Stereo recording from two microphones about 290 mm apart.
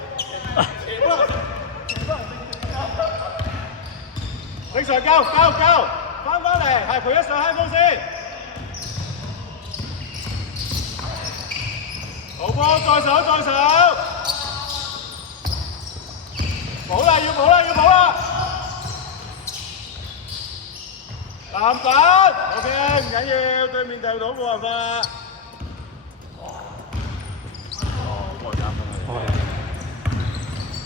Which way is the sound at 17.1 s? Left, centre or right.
Left.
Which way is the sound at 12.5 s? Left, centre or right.
Left.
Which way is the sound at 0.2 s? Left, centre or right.
Left.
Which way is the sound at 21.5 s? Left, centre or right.
Left.